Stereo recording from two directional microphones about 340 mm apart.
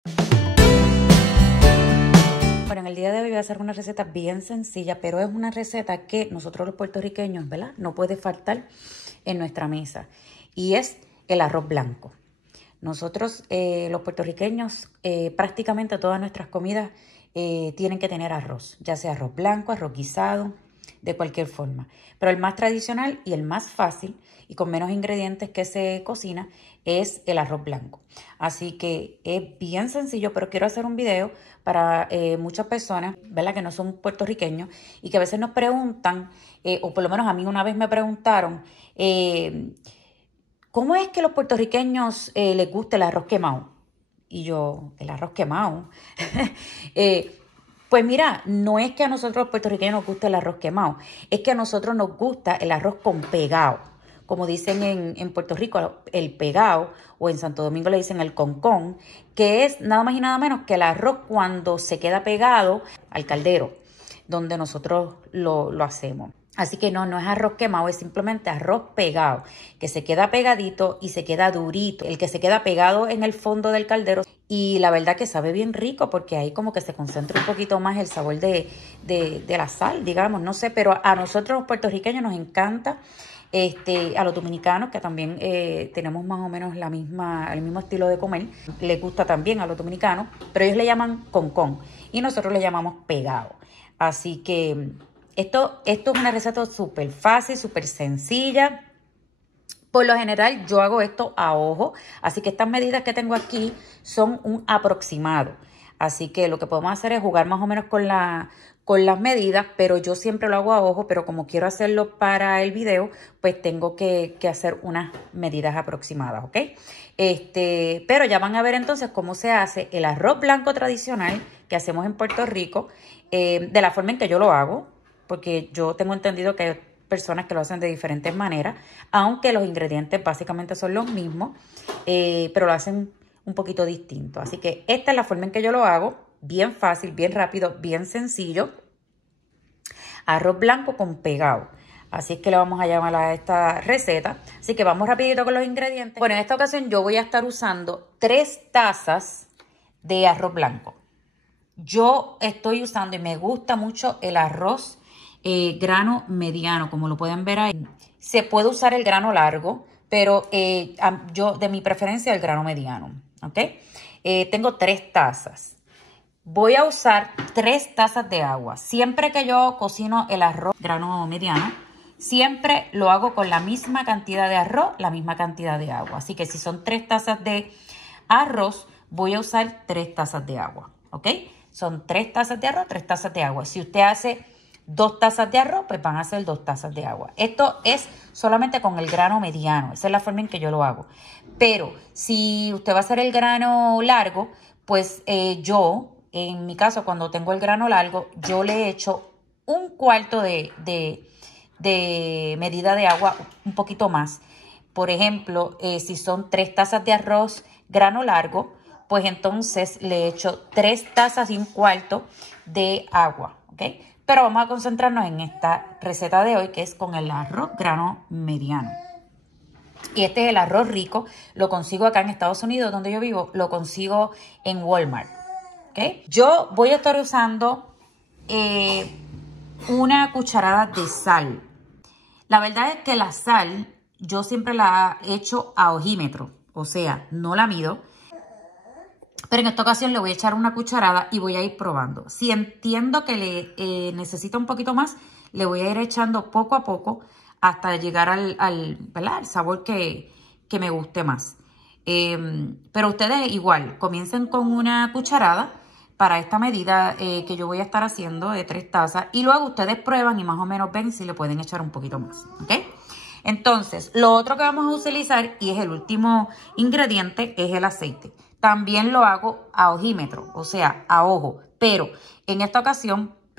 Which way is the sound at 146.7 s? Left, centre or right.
Centre.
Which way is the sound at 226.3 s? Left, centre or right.
Right.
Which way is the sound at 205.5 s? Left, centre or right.
Centre.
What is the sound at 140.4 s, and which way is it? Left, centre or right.
Speech, centre.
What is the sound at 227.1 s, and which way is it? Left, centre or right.
A woman's voice, centre.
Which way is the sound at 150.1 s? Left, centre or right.
Centre.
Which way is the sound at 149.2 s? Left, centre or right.
Centre.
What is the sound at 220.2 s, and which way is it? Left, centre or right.
A woman's voice, centre.